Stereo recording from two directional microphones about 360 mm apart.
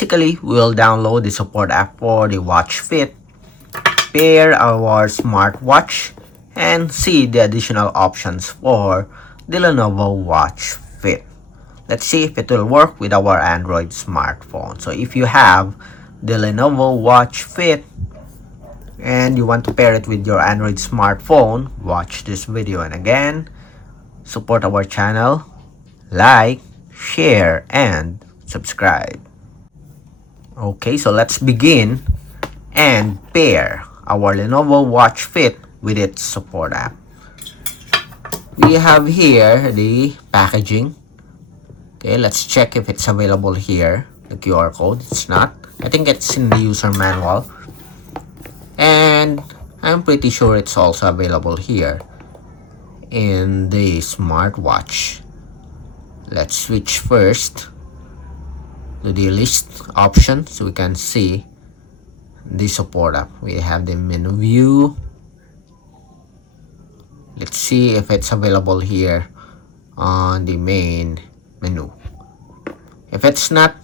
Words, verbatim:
Basically, we'll download the support app for the Watch Fit, pair our smartwatch, and see the additional options for the Lenovo Watch Fit. Let's see if it will work with our Android smartphone. So if you have the Lenovo Watch Fit and you want to pair it with your Android smartphone, watch this video. And again, support our channel, like, share, and subscribe. Okay, so let's begin and pair our Lenovo Watch Fit with its support app. We have here the packaging. Okay, let's check if it's available here. The Q R code, it's not. I think it's in the user manual. And I'm pretty sure it's also available here in the smartwatch. Let's switch first to the list option so we can see the support app. We have the menu view. Let's see if it's available here on the main menu. If it's not,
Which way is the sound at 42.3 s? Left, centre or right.
Centre.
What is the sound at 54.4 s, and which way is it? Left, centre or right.
Speech, centre.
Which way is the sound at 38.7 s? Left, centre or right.
Centre.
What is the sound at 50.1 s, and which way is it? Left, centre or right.
Speech, centre.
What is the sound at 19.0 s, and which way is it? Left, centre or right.
Speech, centre.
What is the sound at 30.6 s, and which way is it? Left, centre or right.
Speech, centre.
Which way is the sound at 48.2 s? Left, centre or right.
Centre.